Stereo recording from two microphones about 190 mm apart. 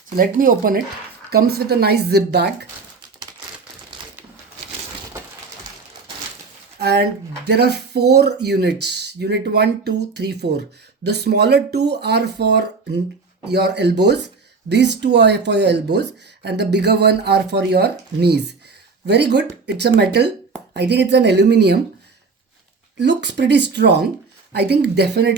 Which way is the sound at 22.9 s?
65° right (ahead or behind).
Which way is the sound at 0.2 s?
50° right (ahead or behind).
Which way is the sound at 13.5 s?
60° right (ahead or behind).